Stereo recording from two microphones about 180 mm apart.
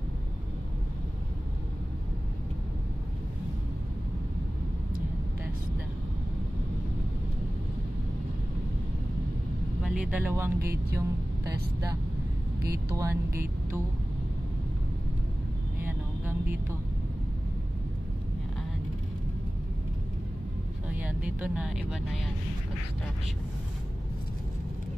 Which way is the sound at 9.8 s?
5° right (ahead or behind).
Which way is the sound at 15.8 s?
10° right (ahead or behind).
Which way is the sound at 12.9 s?
15° right (ahead or behind).